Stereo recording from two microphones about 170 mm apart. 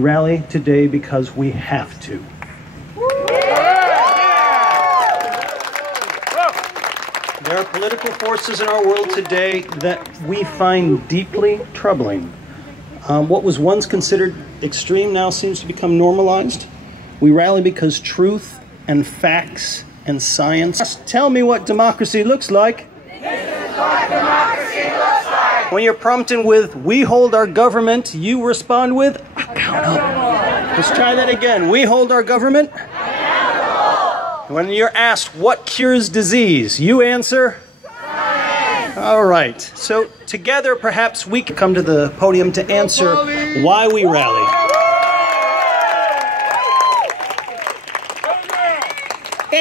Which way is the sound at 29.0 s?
45° right (ahead or behind).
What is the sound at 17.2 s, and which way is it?
Speech, 55° right (ahead or behind).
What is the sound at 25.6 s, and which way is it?
Speech, 5° left (ahead or behind).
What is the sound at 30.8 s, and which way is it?
Speech, 60° right (ahead or behind).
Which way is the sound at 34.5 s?
5° left (ahead or behind).